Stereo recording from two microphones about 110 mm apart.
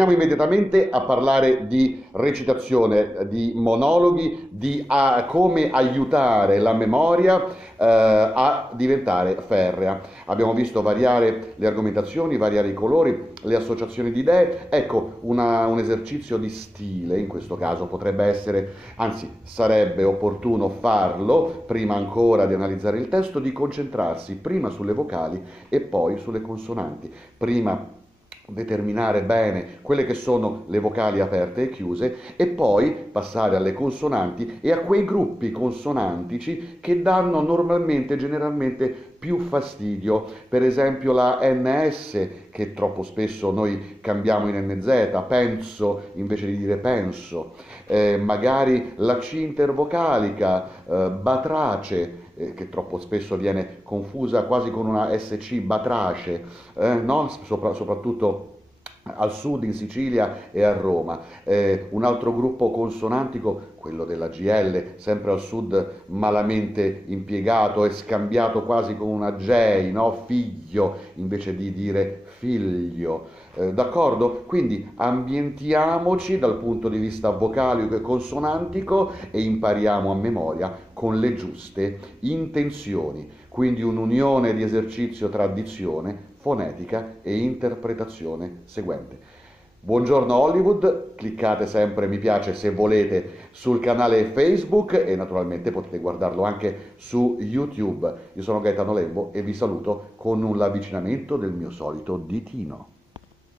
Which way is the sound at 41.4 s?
5° right (ahead or behind).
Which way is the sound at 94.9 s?
5° right (ahead or behind).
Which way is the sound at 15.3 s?
10° right (ahead or behind).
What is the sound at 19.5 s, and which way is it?
A man's voice, 5° right (ahead or behind).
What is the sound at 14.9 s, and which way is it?
Speech, 20° right (ahead or behind).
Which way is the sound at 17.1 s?
10° right (ahead or behind).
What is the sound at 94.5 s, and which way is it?
Speech, 20° right (ahead or behind).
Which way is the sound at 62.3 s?
10° right (ahead or behind).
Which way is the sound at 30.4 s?
10° right (ahead or behind).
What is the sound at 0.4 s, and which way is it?
A man's voice, 10° right (ahead or behind).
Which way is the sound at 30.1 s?
20° right (ahead or behind).